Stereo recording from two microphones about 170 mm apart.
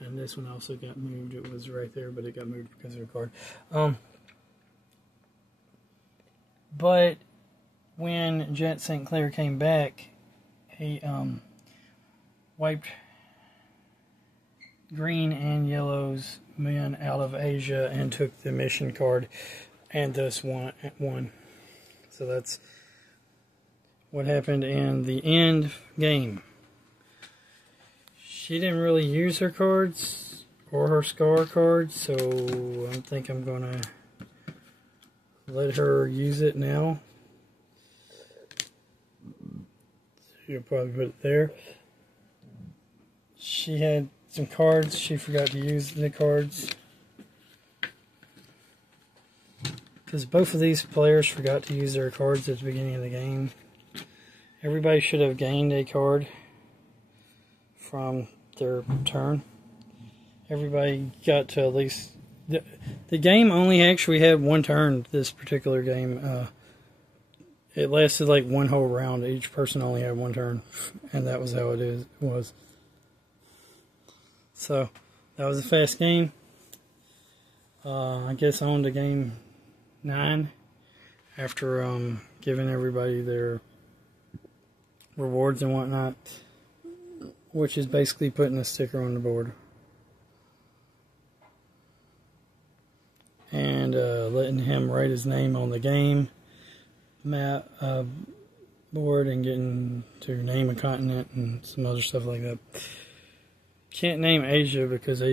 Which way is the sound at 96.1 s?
40° right (ahead or behind).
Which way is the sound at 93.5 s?
25° right (ahead or behind).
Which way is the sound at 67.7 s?
10° right (ahead or behind).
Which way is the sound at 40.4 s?
15° right (ahead or behind).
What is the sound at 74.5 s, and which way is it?
Speech, 10° right (ahead or behind).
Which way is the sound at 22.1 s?
15° right (ahead or behind).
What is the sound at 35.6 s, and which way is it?
Speech, 10° right (ahead or behind).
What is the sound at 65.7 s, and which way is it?
Speech, 15° right (ahead or behind).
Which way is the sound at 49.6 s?
35° right (ahead or behind).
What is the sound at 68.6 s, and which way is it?
Speech, 20° right (ahead or behind).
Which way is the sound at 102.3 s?
10° right (ahead or behind).